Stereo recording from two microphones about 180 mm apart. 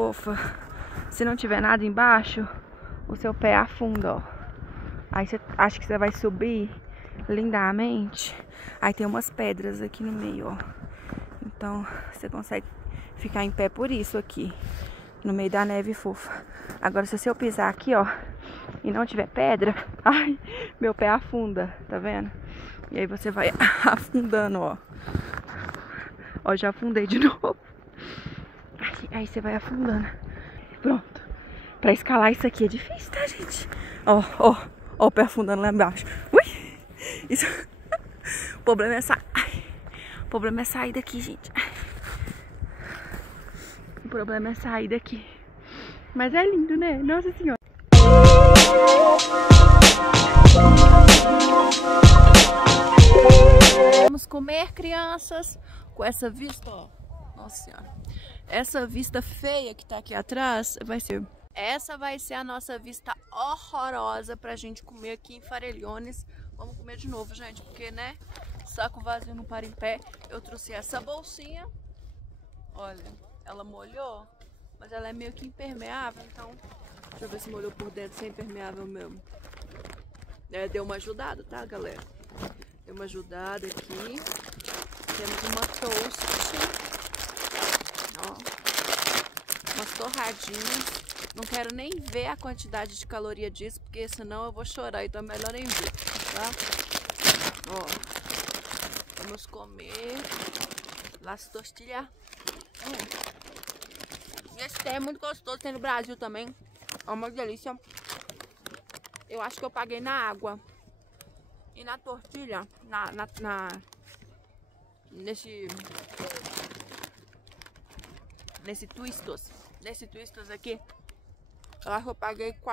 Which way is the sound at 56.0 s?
10° right (ahead or behind).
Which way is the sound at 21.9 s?
5° right (ahead or behind).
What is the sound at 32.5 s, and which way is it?
Speech, 85° right.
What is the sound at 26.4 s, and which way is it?
Speech, 5° right (ahead or behind).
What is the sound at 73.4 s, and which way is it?
Speech, 5° right (ahead or behind).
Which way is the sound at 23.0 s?
5° left (ahead or behind).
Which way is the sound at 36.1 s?
10° right (ahead or behind).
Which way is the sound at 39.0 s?
Centre (ahead or behind).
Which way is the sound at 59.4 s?
25° right (ahead or behind).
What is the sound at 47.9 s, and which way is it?
Music, centre (ahead or behind).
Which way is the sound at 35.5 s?
15° right (ahead or behind).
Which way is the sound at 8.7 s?
15° left (ahead or behind).